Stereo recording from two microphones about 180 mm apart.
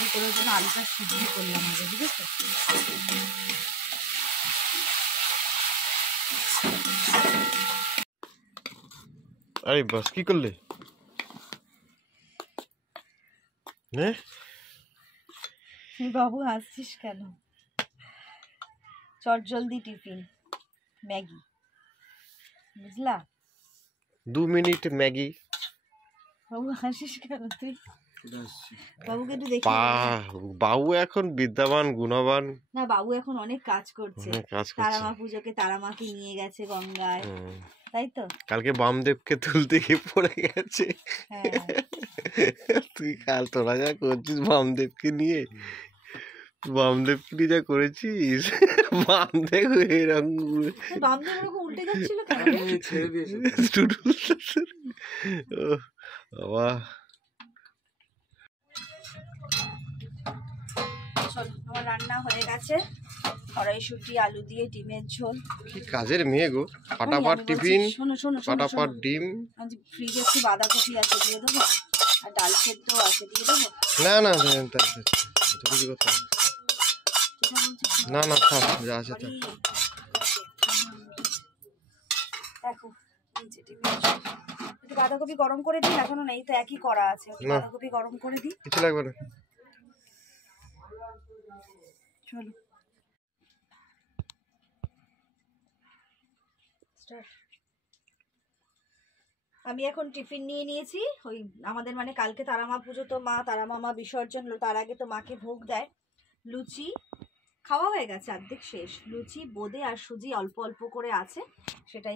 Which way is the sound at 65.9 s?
5° left (ahead or behind).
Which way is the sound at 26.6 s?
Centre (ahead or behind).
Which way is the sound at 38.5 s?
Centre (ahead or behind).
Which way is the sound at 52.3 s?
5° left (ahead or behind).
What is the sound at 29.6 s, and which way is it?
Speech, centre (ahead or behind).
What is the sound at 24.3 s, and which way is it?
Speech, 10° left (ahead or behind).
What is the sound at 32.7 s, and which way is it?
Speech, 45° right (ahead or behind).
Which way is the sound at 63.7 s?
45° left (ahead or behind).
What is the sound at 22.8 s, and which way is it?
Speech, centre (ahead or behind).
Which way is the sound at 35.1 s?
50° right (ahead or behind).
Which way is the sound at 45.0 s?
10° left (ahead or behind).